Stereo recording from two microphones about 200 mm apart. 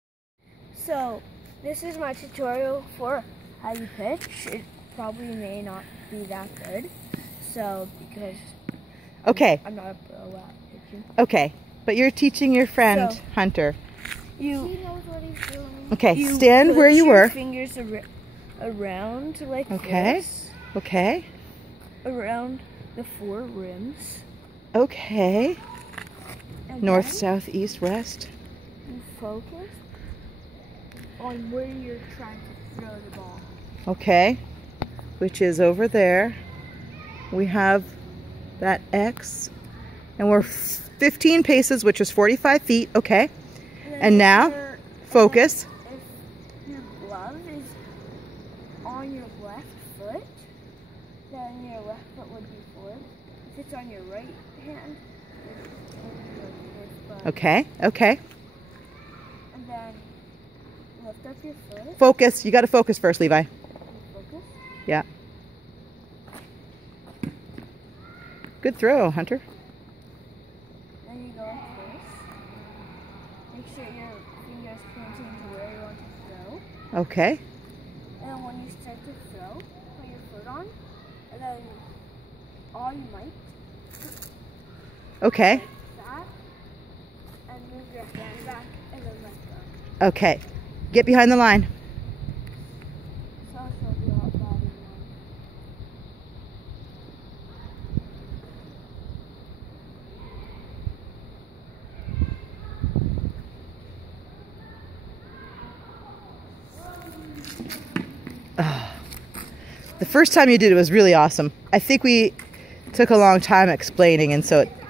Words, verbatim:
So this is my tutorial for how you pitch. It probably may not be that good, so because okay, I'm not a pro at pitching. Okay, but you're teaching your friend so, Hunter. You. He knows what he's doing. Okay, you stand where you were. Fingers ar around like okay. this. Okay. Around the four rims. Okay. And north, south, east, west. You focus on where you're trying to throw the ball. Okay, which is over there. We have that X, and we're fifteen paces, which is forty-five feet. Okay, and, and now your, focus. If your glove is on your left foot, then your left foot would be forward. If it's on your right hand, it's okay. Okay. And then lift up your foot. Focus. You got to focus first, Levi. Focus? Yeah. Good throw, Hunter. Then you go like this. Make sure your fingers pointing to where you want to throw. Okay. And then when you start to throw, put your foot on, and then all you might. Okay. Like that, and move your hand back, and then let go. Okay. Get behind the line. Oh. The first time you did it was really awesome. I think we took a long time explaining, and so it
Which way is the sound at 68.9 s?
5° right (ahead or behind).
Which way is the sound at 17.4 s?
5° right (ahead or behind).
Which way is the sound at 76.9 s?
5° right (ahead or behind).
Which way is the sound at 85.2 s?
5° right (ahead or behind).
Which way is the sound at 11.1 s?
Centre (ahead or behind).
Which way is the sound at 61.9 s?
10° right (ahead or behind).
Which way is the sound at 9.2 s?
Centre (ahead or behind).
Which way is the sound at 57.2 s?
5° right (ahead or behind).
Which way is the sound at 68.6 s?
5° right (ahead or behind).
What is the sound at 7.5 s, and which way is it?
Speech, centre (ahead or behind).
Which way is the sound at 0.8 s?
Centre (ahead or behind).